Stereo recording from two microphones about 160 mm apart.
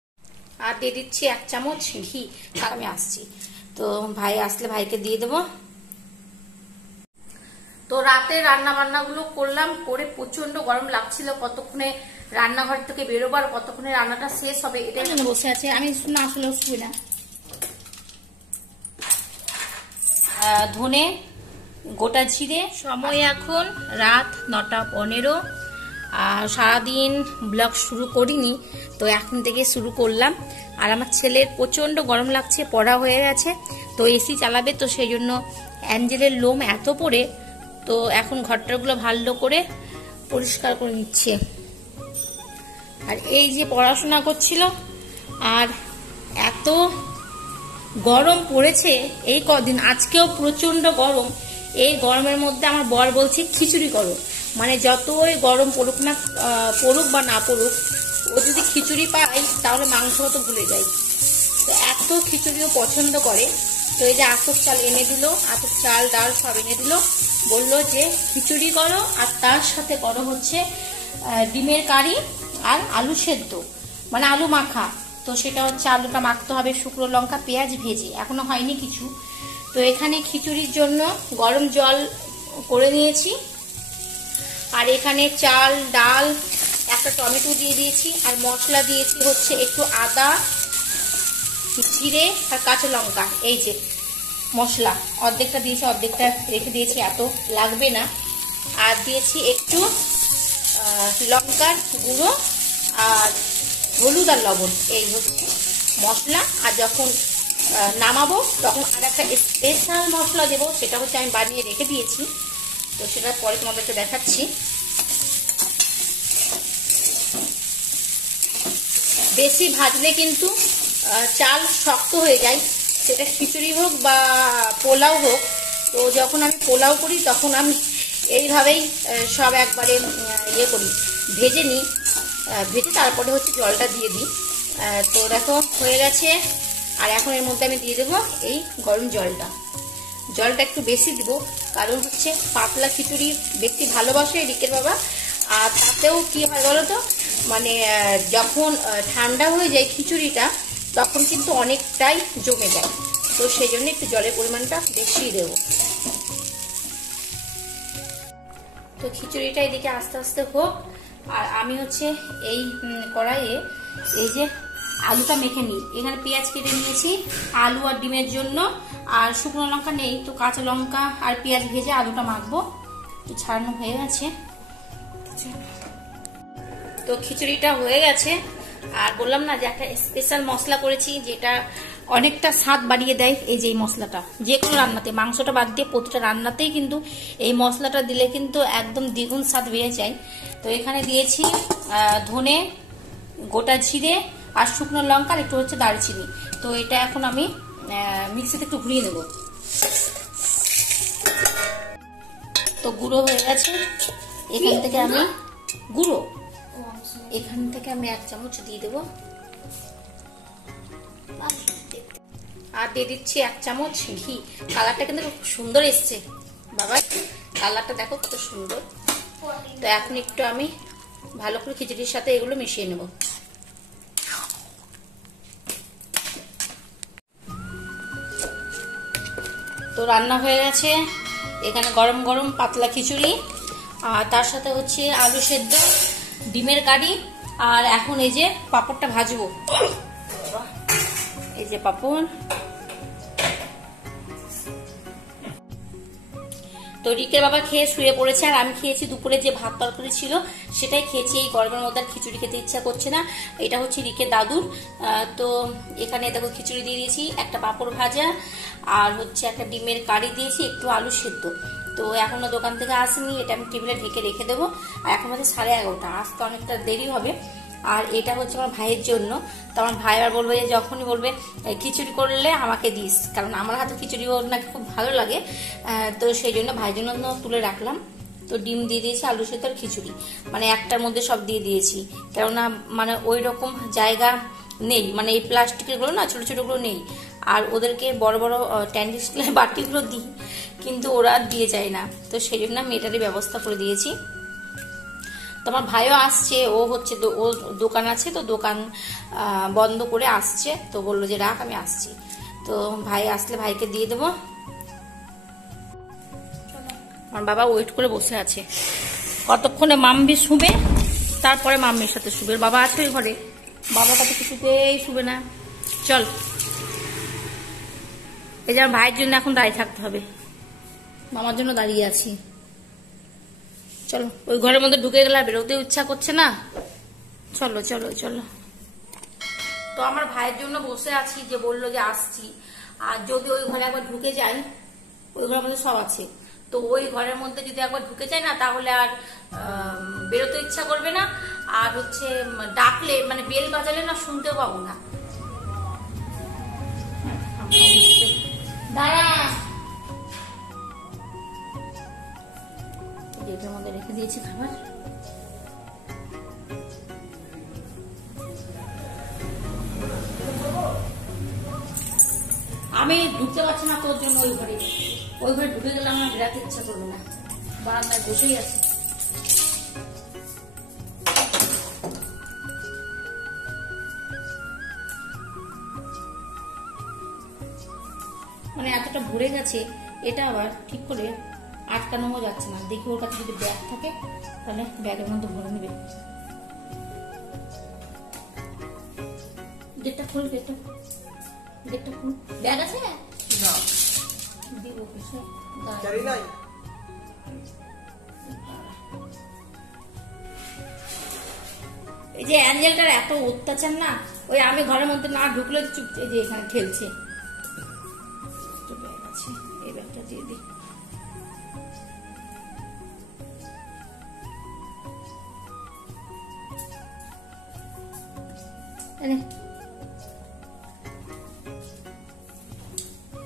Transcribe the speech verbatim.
আর দিয়ে দিচ্ছি এক চামচ ঘি। আমি আসছি, তো ভাই আসলে ভাইকে দিয়ে দেবো। তো রাতে রান্না বান্নাগুলো করলাম, করে প্রচন্ড গরম লাগছিল, কতক্ষণে রান্নাঘর থেকে বেরোবার, কতক্ষণে রান্নাটা শেষ হবে এটাই জন্য বসে আছে। আমি না আসলে শুই না। ধনে, গোটা জিরে। সময় এখন রাত নটা পনেরো। আর সারাদিন ব্লগ শুরু করিনি, তো এখন থেকে শুরু করলাম। আর আমার ছেলের প্রচন্ড গরম লাগছে, পড়া হয়ে গেছে, তো এসি চালাবে, তো সেই জন্য অ্যাঞ্জেলের লোম এত পড়ে, তো এখন ঘরটাগুলো ভালো করে পরিষ্কার করে নিচ্ছে। আর এই যে পড়াশোনা করছিল, আর এত গরম পড়েছে এই কদিন, আজকেও প্রচন্ড গরম। এই গরমের মধ্যে আমার বর বলছে খিচুড়ি করো, মানে যতই গরম পড়ুক না পড়ুক বা না পড়ুক, ও যদি খিচুড়ি পায় তাহলে মাংস তো ভুলে যায়। তো এত খিচুড়িও পছন্দ করে। তো এই যে আতপ চাল এনে দিল, আতপ চাল ডাল সব এনে দিল, বললো যে খিচুড়ি করো, আর তার সাথে করো হচ্ছে ডিমের কারি আর আলু সেদ্ধ, মানে আলু মাখা। তো সেটা হচ্ছে আলুটা মাখতে হবে শুকনো লঙ্কা পেঁয়াজ ভেজে, এখনো হয়নি কিছু। তো এখানে খিচুড়ির জন্য গরম জল করে নিয়েছি, আর এখানে চাল ডাল, একটা টমেটো দিয়ে দিয়েছি, আর মশলা দিয়েছি হচ্ছে একটু আদা, জিরে আর কাঁচা লঙ্কা। এই যে মশলা অর্ধেকটা দিয়েছি, অর্ধেকটা রেখে দিয়েছি, এত লাগবে না। আর দিয়েছি একটু লঙ্কার গুঁড়ো আর হলুদ আর লবণ, এই হচ্ছে মশলা। আর যখন নামাবো তখন আর একটা স্পেশাল মশলা দেবো, সেটা হচ্ছে আমি বানিয়ে রেখে দিয়েছি, তো সেটা পরে তোমাদেরকে দেখাচ্ছি। বেশি ভাজলে কিন্তু চাল শক্ত হয়ে যায়, সেটা খিচুড়ি হোক বা পোলাও হোক। তো যখন আমি পোলাও করি তখন আমি এইভাবেই সব একবারে ইয়ে করি, ভেজে নিই, ভেজে তারপরে হচ্ছে জলটা দিয়ে দিই। তো দেখো হয়ে গেছে। আর এখন এর মধ্যে আমি দিয়ে দেবো এই গরম জলটা। জলটা একটু বেশি দিব, কারণ হচ্ছে পাতলা খিচুড়ি বেশি ভালোবাসে রিকের বাবা। আর তাতেও কি হয় বলো তো, মানে যখন ঠান্ডা হয়ে যায় খিচুড়িটা তখন কিন্তু অনেকটাই জমে যায়, তো সেই জন্য একটু জলের পরিমাণটা বেশি দেবো। তো খিচুড়িটা এদিকে আস্তে আস্তে হোক, আর আমি হচ্ছে এই কড়াইয়ে এই যে আলুটা মেখে নিই। এখানে পেঁয়াজ কেটে নিয়েছি আলু আর ডিমের জন্য, আর শুকনো লঙ্কা নেই, তো কাঁচা লঙ্কা আর পেঁয়াজ ভেজে আলুটা মাখবো। তো ছাড়ানো হয়ে গেছে, তো খিচুড়িটা হয়ে গেছে। আর বললাম না যে একটা স্পেশাল মশলা করেছি, যেটা অনেকটা স্বাদ বাড়িয়ে দেয়। এই যে এই মশলাটা যে কোনো রান্নাতে, মাংসটা বাদ দিয়ে প্রতিটা রান্নাতেই কিন্তু এই মশলাটা দিলে কিন্তু একদম দ্বিগুণ স্বাদ বেড়ে যায়। তো এখানে দিয়েছি ধনে, গোটা জিরে আর শুকনো লঙ্কা, একটু হচ্ছে দারচিনি। তো এটা এখন আমি মিক্সিতে একটু ঘুরিয়ে নেব। তো গুঁড়ো হয়ে গেছে, এখান থেকে আমি গুঁড়ো এখান থেকে আমি এক চামচ দিয়ে দেবো, আর দিয়ে দিচ্ছি এক চামচ ঘি। কালারটা কিন্তু খুব সুন্দর এসছে বাবা, কালারটা দেখো কত সুন্দর। তো এখন একটু আমি ভালো করে খিচুড়ির সাথে এগুলো মিশিয়ে নেব। তো রান্না হয়ে গেছে, এখানে গরম গরম পাতলা খিচুড়ি, আর তার সাথে হচ্ছে আলু সেদ্ধ, ডিমের কারি, আর এখন এই যে পাঁপড়টা ভাজবো। এই যে পাঁপড় তো রিকের বাবা খেয়ে শুয়ে পড়েছে, আর আমি খেয়েছি দুপুরে যে ভাত তরকারি ছিল সেটাই খেয়েছি। এই গরমের মধ্যে খিচুড়ি খেতে ইচ্ছা করছে না। এটা হচ্ছে রিকের দাদুর। তো এখানে দেখো খিচুড়ি দিয়ে দিয়েছি, একটা পাঁপড় ভাজা, আর হচ্ছে একটা ডিমের কারি দিয়েছি, একটু আলু সেদ্ধ। তো এখনো দোকান থেকে আসেনি, এটা আমি টেবিলে ঢেকে রেখে দেবো। আর এখন হচ্ছে সাড়ে এগারোটা, আসতে অনেকটা দেরি হবে। আর এটা হচ্ছে আমার ভাইয়ের জন্য। তো আমার ভাই আর বলবে যে যখনই বলবে খিচুড়ি করলে আমাকে দিস, কারণ আমার হাতে খিচুড়ি ওর নাকি খুব ভালো লাগে। তো সেই জন্য ভাইয়ের জন্য তুলে রাখলাম। তো ডিম দিয়ে দিয়েছি, আলু সেদ্ধ আর খিচুড়ি, মানে একটার মধ্যে সব দিয়ে দিয়েছি, কেননা মানে ওই রকম জায়গা নেই, মানে এই প্লাস্টিকের গুলো না ছোট ছোট গুলো নেই। আর ওদেরকে বড় বড় ট্যান্ডি স্টিলের বাটিগুলো দিই, কিন্তু ওরা দিয়ে যায় না। তো সেই জন্য আমি এটারই ব্যবস্থা করে দিয়েছি। তোমার ভাইও আসছে, ও হচ্ছে ও দোকান আছে, তো দোকান বন্ধ করে আসছে। তো বললো যে রাখ, আমি আসছি। তো ভাই আসলে ভাইকে দিয়ে দেবো। আমার বাবা ওয়েট করে বসে আছে, কতক্ষণে মাম্মি শুবে, তারপরে মাম্মির সাথে শুবে। বাবা আছে ওই ঘরে, বাবার কাছে কিছুতেই শুবে না। চল, এই যে আমার ভাইয়ের জন্য এখন দাঁড়িয়ে থাকতে হবে, মামার জন্য দাঁড়িয়ে আছি। চলো, ওই ঘরের মধ্যে ঢুকে গেলে বেরোতে ইচ্ছা করছে না। চলো চলো চলো। তো আমার ভাইয়ের জন্য বসে আছি, যে বললো যে আসছি। আর যদি ওই ঘরে একবার ঢুকে যাই, ওই ঘরের মধ্যে সব আছে, তো ওই ঘরের মধ্যে যদি একবার ঢুকে যায় না, তাহলে আর বেরোতে ইচ্ছা করবে না। আর হচ্ছে ডাকলে মানে বেল বাজালে না শুনতেও পাবো না। দাঁড়া, এটার মধ্যে রেখে দিয়েছি খাবার। আমি ঢুকতে পারছি না তোর জন্য ওই ঘরে, ওই ঘরে ঢুকে গেলে আমার বেড়াতে ইচ্ছা করবে না, বারান্দায় বসেই আছি। মানে এতটা ভরে গেছে, এটা আবার ঠিক করে আটকানো যাচ্ছে না। দেখি ওর কাছে যদি ব্যাগ থাকে তাহলে ব্যাগের মধ্যে ভরে নেবে। গেটটা খুল, গেটটা গেটটা খুল। ব্যাগ আছে না? দিব কিছু গাড়ি নাই। এই যে অ্যাঞ্জেলটার এত অত্যাচার না, ওই আমি ঘরের মধ্যে না ঢুকলে চুপ, এই যে এখানে খেলছে। ব্যাগ আছে, এই ব্যাগটা দিয়ে দিই।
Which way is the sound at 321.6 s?
55° left (ahead or behind).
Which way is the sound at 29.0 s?
20° left (ahead or behind).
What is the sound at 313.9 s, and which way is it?
Speech, 20° right (ahead or behind).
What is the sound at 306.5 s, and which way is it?
A woman's voice, 5° right (ahead or behind).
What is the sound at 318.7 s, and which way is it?
A woman's voice, 15° right (ahead or behind).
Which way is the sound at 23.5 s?
5° right (ahead or behind).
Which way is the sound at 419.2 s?
70° right (ahead or behind).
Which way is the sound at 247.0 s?
Centre (ahead or behind).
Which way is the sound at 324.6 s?
Centre (ahead or behind).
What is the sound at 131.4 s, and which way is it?
Speech, centre (ahead or behind).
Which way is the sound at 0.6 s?
Centre (ahead or behind).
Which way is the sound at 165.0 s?
15° left (ahead or behind).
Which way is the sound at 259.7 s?
5° left (ahead or behind).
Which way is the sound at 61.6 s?
Centre (ahead or behind).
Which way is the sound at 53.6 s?
20° left (ahead or behind).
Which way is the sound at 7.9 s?
15° right (ahead or behind).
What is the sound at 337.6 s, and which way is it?
A woman's voice, centre (ahead or behind).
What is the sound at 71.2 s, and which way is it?
A woman's voice, 10° left (ahead or behind).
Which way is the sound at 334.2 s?
40° left (ahead or behind).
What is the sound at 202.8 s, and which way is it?
A woman's voice, 5° left (ahead or behind).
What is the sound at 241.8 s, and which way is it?
Speech, 5° right (ahead or behind).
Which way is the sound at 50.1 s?
5° left (ahead or behind).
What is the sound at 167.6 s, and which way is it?
A woman's voice, 10° left (ahead or behind).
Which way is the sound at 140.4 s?
Centre (ahead or behind).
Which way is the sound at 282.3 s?
Centre (ahead or behind).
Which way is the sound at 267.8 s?
10° left (ahead or behind).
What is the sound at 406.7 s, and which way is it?
A woman's voice, 50° right (ahead or behind).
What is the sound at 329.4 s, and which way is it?
A woman's voice, centre (ahead or behind).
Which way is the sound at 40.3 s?
25° left (ahead or behind).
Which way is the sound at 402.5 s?
50° right (ahead or behind).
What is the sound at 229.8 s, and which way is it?
Speech, centre (ahead or behind).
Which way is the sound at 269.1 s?
Centre (ahead or behind).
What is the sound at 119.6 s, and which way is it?
Speech, centre (ahead or behind).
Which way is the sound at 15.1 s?
55° right (ahead or behind).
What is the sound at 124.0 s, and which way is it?
Speech, centre (ahead or behind).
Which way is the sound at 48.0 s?
25° left (ahead or behind).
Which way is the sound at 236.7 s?
Centre (ahead or behind).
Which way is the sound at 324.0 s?
15° left (ahead or behind).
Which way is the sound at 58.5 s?
Centre (ahead or behind).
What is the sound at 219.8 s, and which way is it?
A woman's voice, centre (ahead or behind).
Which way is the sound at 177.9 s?
5° right (ahead or behind).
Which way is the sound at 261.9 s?
Centre (ahead or behind).